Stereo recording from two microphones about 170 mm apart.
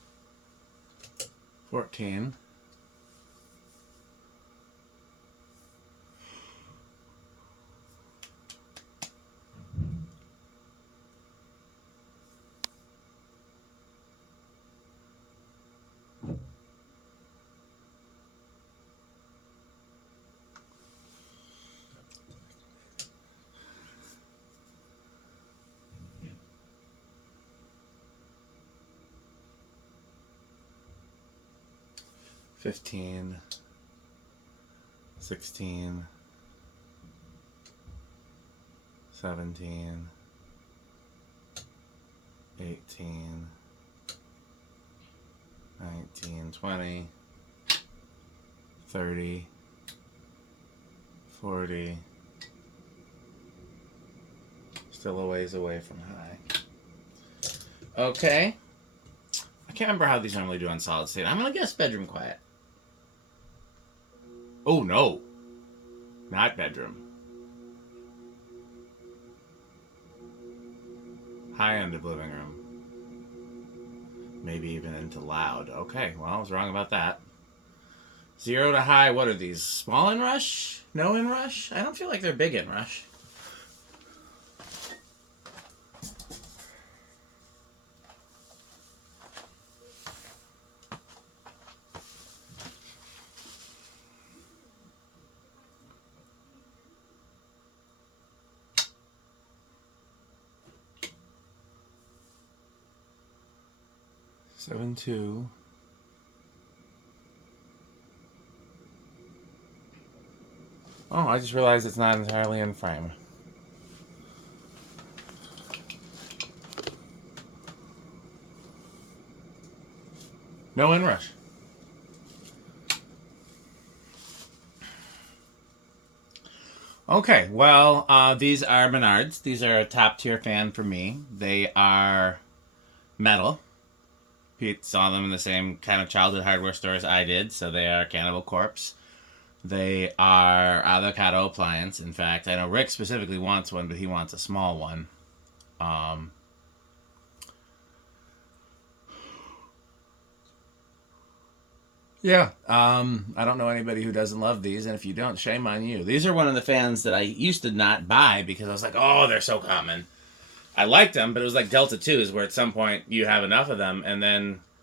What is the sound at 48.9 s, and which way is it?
Speech, 40° right (ahead or behind).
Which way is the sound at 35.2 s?
35° right (ahead or behind).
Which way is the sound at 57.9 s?
45° right (ahead or behind).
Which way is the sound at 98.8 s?
70° right (ahead or behind).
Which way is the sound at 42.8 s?
40° right (ahead or behind).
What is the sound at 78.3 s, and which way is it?
Speech, 45° right (ahead or behind).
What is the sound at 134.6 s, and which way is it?
Speech, 50° right (ahead or behind).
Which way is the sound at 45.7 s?
40° right (ahead or behind).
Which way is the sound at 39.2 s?
40° right (ahead or behind).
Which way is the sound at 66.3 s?
45° right (ahead or behind).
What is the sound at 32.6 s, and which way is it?
Speech, 55° right (ahead or behind).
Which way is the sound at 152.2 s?
55° right (ahead or behind).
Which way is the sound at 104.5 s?
50° right (ahead or behind).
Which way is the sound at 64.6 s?
45° right (ahead or behind).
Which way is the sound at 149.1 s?
50° right (ahead or behind).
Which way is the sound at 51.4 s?
40° right (ahead or behind).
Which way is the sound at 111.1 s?
35° right (ahead or behind).